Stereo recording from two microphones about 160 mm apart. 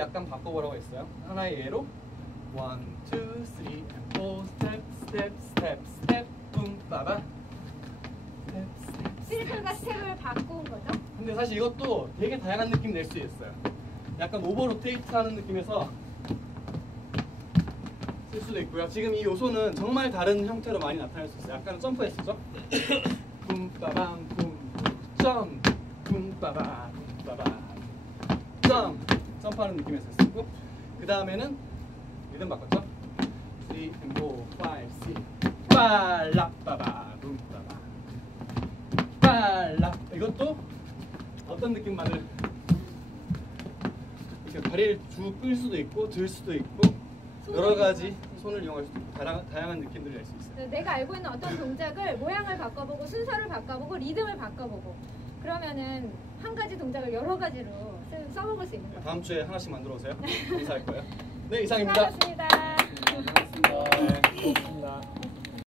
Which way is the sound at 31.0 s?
15° right (ahead or behind).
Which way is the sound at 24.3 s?
Centre (ahead or behind).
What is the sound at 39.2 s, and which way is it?
Music, 10° right (ahead or behind).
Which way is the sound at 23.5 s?
10° right (ahead or behind).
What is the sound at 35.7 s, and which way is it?
Speech, 15° right (ahead or behind).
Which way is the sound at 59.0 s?
10° right (ahead or behind).